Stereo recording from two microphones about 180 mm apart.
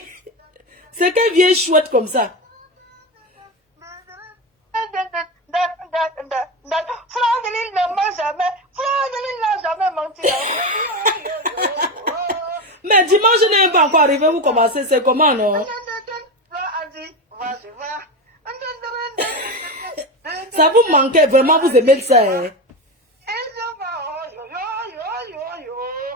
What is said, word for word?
C'est qu'elle vient chouette comme ça. Frandeline ne ment jamais. Frandeline n'a jamais menti. Mais dimanche, je n'ai pas encore arrivé. Vous commencez, c'est comment, non? Ça vous manquait vraiment, vous aimez ça.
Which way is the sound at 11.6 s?
65° right (ahead or behind).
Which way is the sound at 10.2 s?
40° right (ahead or behind).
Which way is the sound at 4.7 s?
Centre (ahead or behind).